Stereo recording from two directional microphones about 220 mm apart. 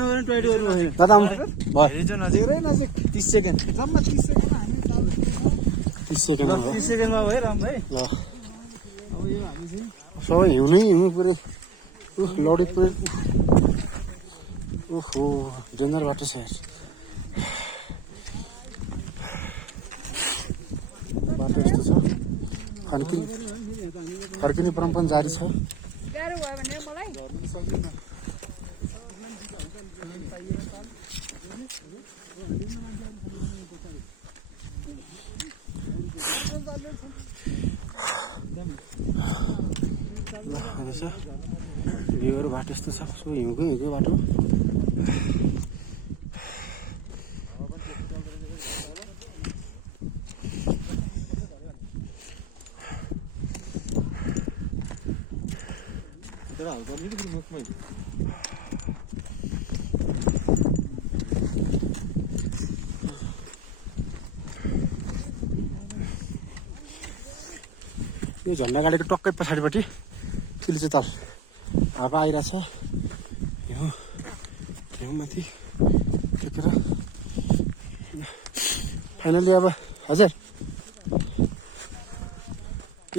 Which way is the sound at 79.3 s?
25° left (ahead or behind).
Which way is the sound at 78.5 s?
40° left (ahead or behind).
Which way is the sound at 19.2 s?
10° left (ahead or behind).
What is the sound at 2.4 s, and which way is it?
Speech, 20° left (ahead or behind).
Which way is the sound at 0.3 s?
20° left (ahead or behind).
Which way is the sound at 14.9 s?
15° left (ahead or behind).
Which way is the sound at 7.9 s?
20° left (ahead or behind).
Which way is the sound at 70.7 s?
20° left (ahead or behind).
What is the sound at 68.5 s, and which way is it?
Speech, 35° left (ahead or behind).